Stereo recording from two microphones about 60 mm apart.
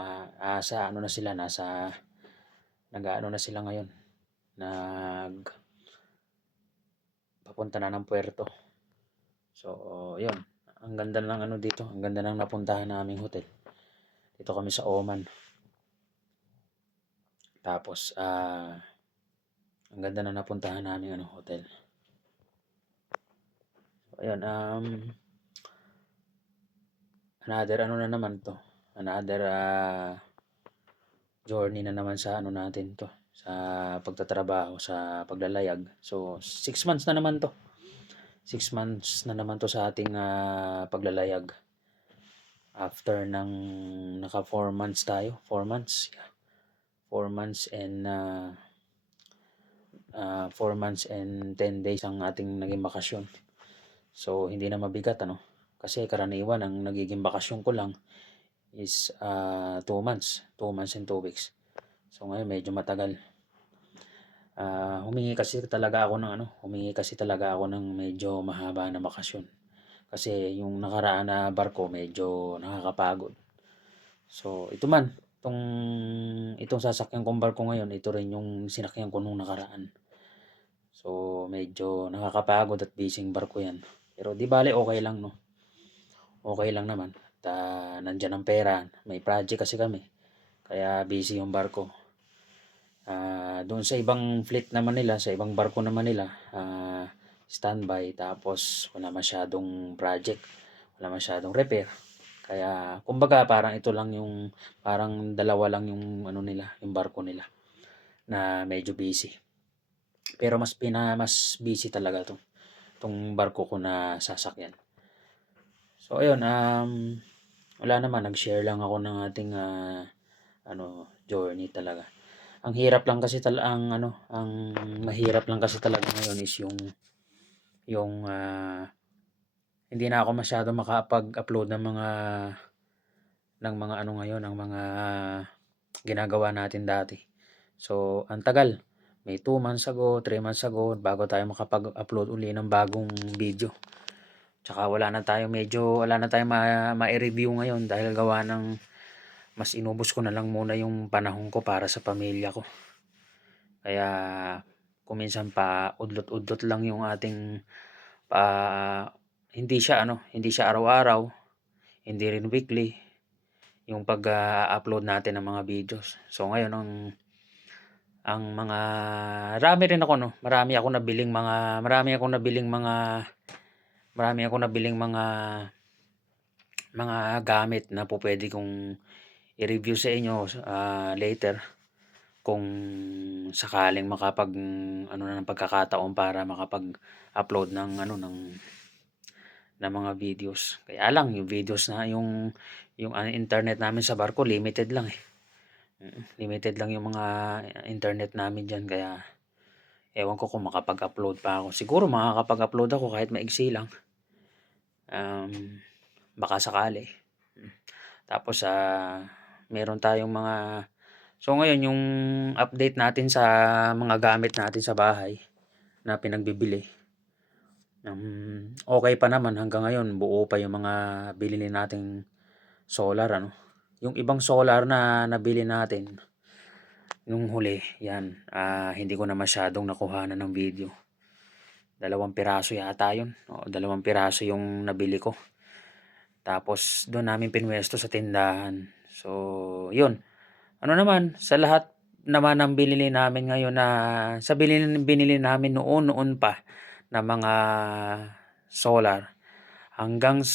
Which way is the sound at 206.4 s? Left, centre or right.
Right.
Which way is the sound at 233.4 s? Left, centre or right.
Right.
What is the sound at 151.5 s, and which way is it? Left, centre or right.
Speech, right.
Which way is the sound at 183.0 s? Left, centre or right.
Right.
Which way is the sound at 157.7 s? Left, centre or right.
Right.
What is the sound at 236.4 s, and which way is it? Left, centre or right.
Speech, right.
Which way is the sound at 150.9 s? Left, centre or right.
Right.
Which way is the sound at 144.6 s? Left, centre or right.
Right.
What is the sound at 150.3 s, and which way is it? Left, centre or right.
Speech, right.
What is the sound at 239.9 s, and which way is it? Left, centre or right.
Speech, right.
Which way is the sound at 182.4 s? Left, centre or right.
Right.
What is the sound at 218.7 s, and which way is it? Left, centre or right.
Speech, right.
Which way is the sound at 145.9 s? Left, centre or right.
Right.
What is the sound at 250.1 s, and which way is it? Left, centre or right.
Speech, right.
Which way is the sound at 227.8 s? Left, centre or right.
Right.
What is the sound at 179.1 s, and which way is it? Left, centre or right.
Speech, right.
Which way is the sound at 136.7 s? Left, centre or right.
Right.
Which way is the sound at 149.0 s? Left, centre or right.
Right.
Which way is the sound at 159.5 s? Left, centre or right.
Right.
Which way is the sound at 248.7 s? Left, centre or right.
Right.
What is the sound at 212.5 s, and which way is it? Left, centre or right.
Speech, right.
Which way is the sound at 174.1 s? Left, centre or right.
Right.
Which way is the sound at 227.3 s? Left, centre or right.
Right.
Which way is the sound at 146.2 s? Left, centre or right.
Right.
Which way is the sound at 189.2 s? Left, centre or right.
Right.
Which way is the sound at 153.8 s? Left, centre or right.
Right.